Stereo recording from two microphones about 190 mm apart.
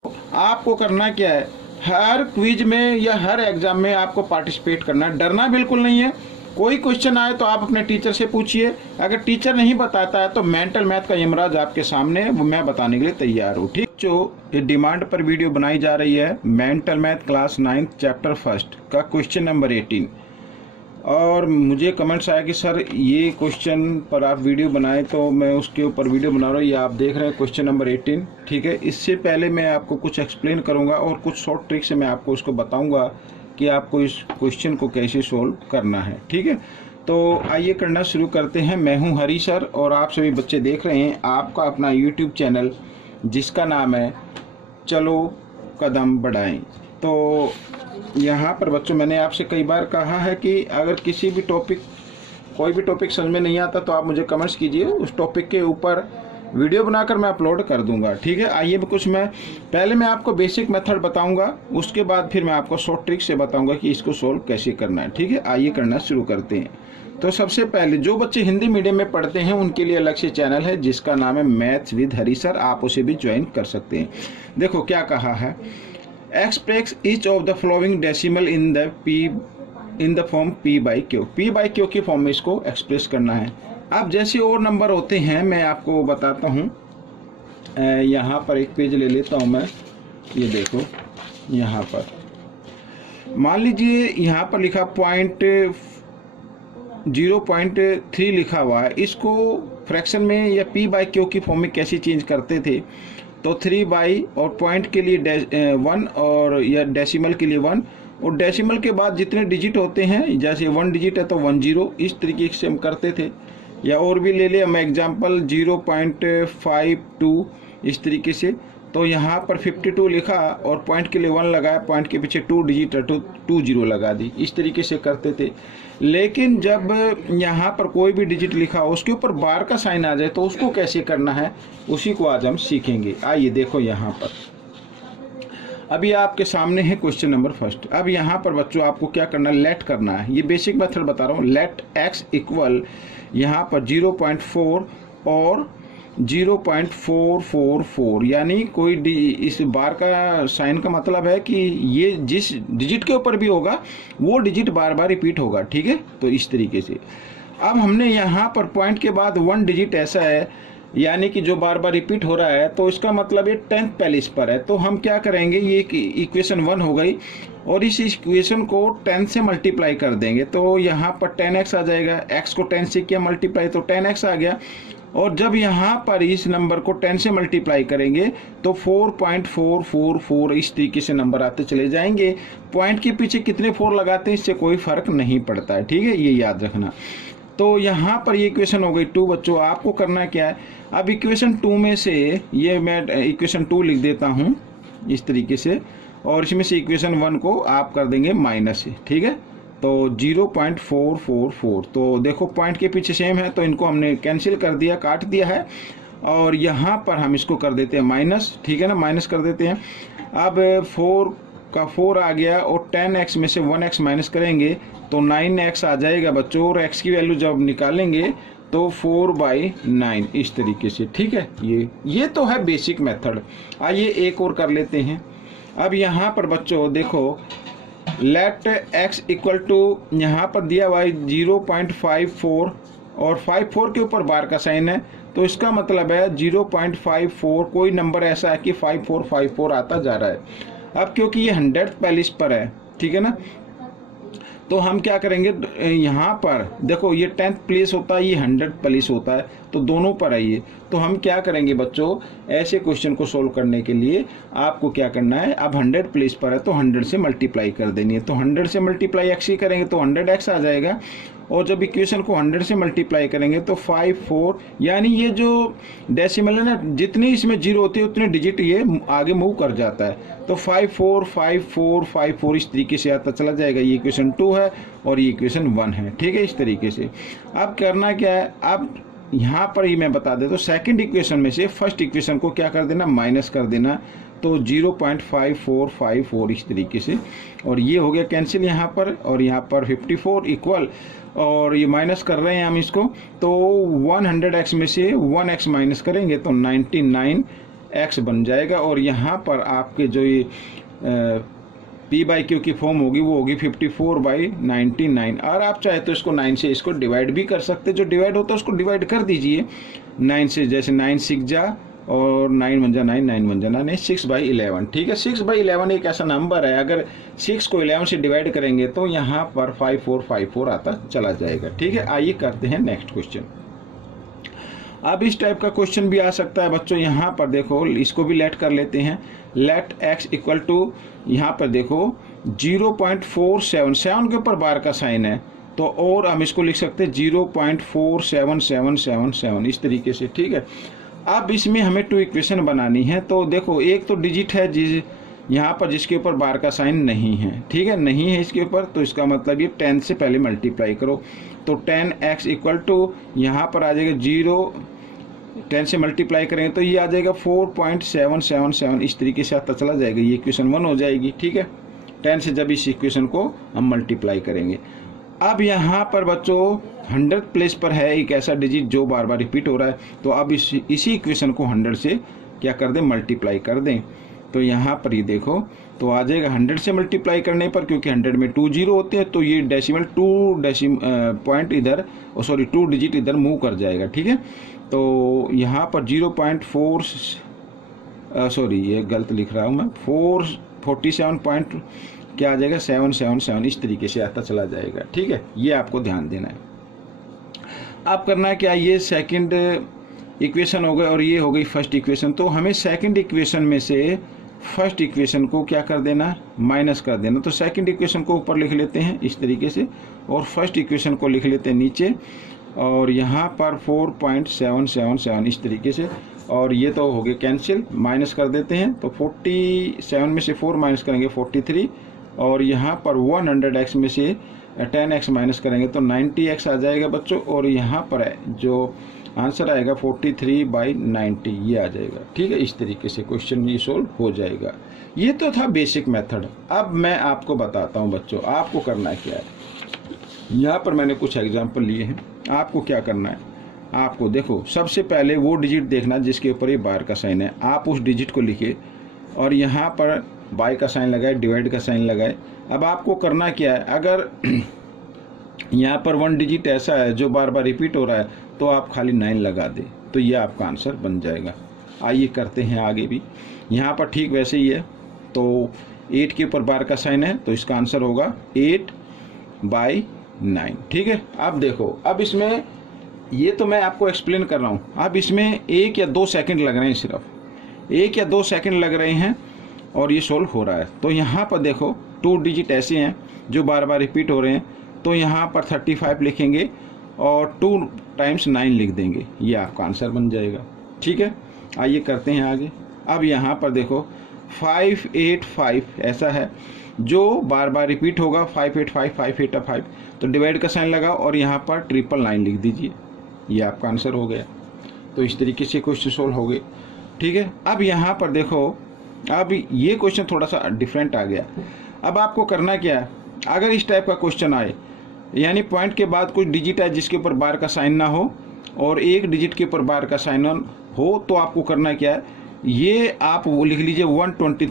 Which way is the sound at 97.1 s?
50° left (ahead or behind).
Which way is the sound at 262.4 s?
45° left (ahead or behind).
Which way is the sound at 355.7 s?
45° left (ahead or behind).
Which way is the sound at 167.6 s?
50° left (ahead or behind).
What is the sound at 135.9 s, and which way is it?
Speech, 35° left (ahead or behind).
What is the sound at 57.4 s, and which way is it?
Speech, 45° left (ahead or behind).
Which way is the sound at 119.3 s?
50° left (ahead or behind).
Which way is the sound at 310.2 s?
45° left (ahead or behind).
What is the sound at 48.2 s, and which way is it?
Speech, 45° left (ahead or behind).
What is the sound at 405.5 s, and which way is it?
Speech, 45° left (ahead or behind).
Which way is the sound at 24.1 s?
45° left (ahead or behind).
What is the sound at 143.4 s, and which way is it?
Speech, 50° left (ahead or behind).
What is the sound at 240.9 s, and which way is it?
Speech, 40° left (ahead or behind).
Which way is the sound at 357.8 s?
45° left (ahead or behind).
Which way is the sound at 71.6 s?
40° left (ahead or behind).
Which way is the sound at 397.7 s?
50° left (ahead or behind).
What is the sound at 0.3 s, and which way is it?
Speech, 40° left (ahead or behind).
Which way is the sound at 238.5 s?
40° left (ahead or behind).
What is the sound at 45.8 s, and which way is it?
Speech, 40° left (ahead or behind).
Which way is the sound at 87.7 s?
40° left (ahead or behind).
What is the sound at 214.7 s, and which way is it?
A man's voice, 45° left (ahead or behind).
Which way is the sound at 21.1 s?
40° left (ahead or behind).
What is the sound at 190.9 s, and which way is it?
Speech, 50° left (ahead or behind).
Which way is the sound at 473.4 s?
40° left (ahead or behind).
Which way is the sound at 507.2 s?
40° left (ahead or behind).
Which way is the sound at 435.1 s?
45° left (ahead or behind).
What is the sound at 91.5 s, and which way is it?
Speech, 35° left (ahead or behind).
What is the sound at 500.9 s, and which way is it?
Speech, 40° left (ahead or behind).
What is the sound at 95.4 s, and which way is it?
A man's voice, 50° left (ahead or behind).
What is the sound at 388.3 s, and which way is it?
Speech, 45° left (ahead or behind).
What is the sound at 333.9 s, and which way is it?
Speech, 45° left (ahead or behind).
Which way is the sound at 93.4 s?
45° left (ahead or behind).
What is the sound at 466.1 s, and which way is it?
Speech, 40° left (ahead or behind).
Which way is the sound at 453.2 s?
40° left (ahead or behind).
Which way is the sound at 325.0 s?
45° left (ahead or behind).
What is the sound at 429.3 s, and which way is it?
Speech, 35° left (ahead or behind).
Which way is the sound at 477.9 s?
40° left (ahead or behind).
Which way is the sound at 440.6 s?
30° left (ahead or behind).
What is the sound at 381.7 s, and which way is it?
Speech, 45° left (ahead or behind).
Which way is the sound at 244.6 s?
45° left (ahead or behind).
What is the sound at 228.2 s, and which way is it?
A man's voice, 40° left (ahead or behind).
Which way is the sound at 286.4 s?
45° left (ahead or behind).